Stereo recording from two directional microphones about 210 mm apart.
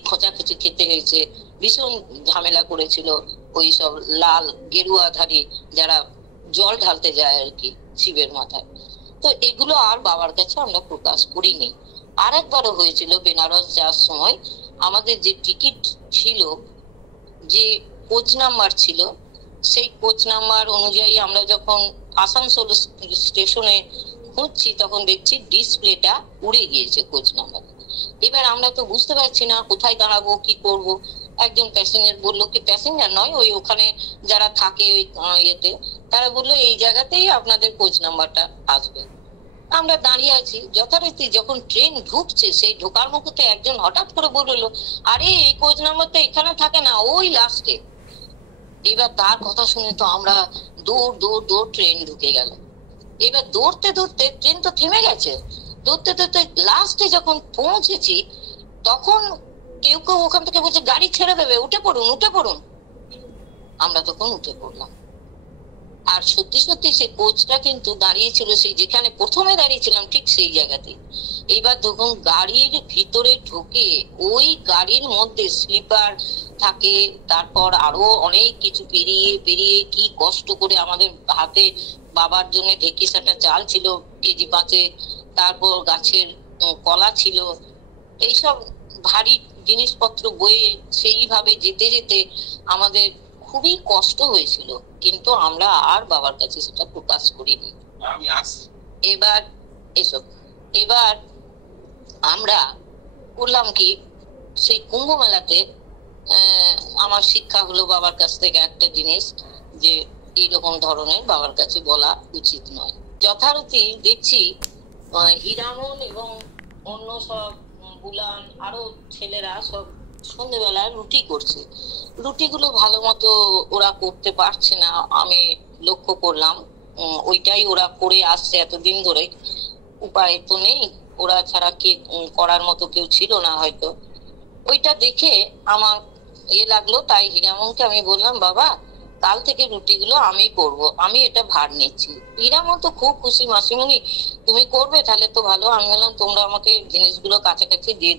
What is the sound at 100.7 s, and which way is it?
A woman's voice, 55° right (ahead or behind).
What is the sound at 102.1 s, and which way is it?
A woman's voice, 55° right (ahead or behind).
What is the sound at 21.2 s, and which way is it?
A man's voice, 55° right (ahead or behind).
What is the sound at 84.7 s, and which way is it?
A woman's voice, 55° right (ahead or behind).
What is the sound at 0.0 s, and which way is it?
A woman's voice, 55° right (ahead or behind).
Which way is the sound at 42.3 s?
55° right (ahead or behind).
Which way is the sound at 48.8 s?
55° right (ahead or behind).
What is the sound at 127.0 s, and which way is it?
A woman's voice, 55° right (ahead or behind).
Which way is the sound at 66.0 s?
55° right (ahead or behind).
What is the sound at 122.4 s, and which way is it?
A man's voice, 50° right (ahead or behind).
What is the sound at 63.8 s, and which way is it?
A woman's voice, 55° right (ahead or behind).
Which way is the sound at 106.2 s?
55° right (ahead or behind).